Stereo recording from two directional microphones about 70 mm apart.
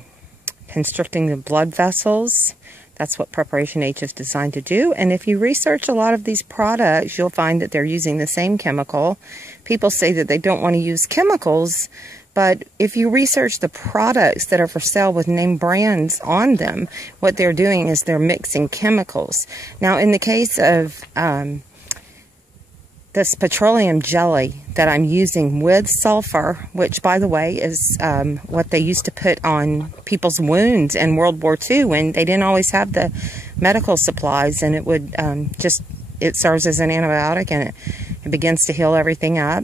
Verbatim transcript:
constricting the blood vessels. That's what Preparation H is designed to do. And if you research a lot of these products, you'll find that they're using the same chemical. People say that they don't want to use chemicals, but if you research the products that are for sale with name brands on them, what they're doing is they're mixing chemicals. Now, in the case of um, this petroleum jelly that I'm using with sulfur, which, by the way, is um, what they used to put on people's wounds in World War Two when they didn't always have the medical supplies, and it would um, just, it serves as an antibiotic, and it, it begins to heal everything up.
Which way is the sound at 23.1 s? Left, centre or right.
Right.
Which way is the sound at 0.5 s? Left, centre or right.
Right.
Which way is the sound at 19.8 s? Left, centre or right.
Right.